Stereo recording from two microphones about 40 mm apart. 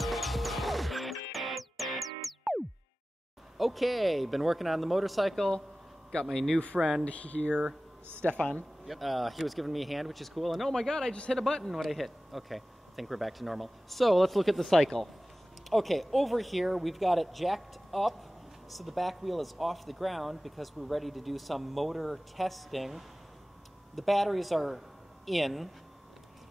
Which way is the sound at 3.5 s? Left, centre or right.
Centre.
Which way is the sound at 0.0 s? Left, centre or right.
Centre.